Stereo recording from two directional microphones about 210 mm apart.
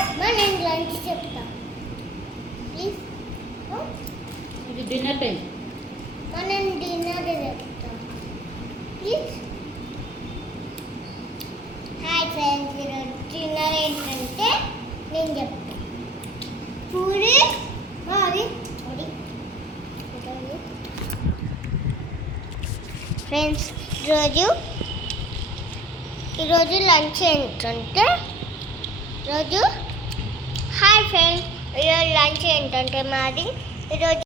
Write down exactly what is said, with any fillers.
నేను లంచ్ చెప్తా ప్లీజ్. ఇది డిన్నర్ టైం. నేను డిన్నర్ చెప్తా ప్లీజ్. హాయ్ ఫ్రెండ్స్, ఈరోజు డిన్నర్ ఏంటంటే నేను చెప్తా. పూరి అది ఫ్రెండ్స్, ఈరోజు ఈరోజు లంచ్ ఏంటంటే రోజు హాయ్ ఫ్రెండ్స్ ఈరోజు లంచ్ ఏంటంటే మాది ఈరోజు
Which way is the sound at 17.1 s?
10° left (ahead or behind).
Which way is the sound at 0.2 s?
Centre (ahead or behind).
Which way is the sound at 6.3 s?
Centre (ahead or behind).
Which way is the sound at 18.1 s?
15° left (ahead or behind).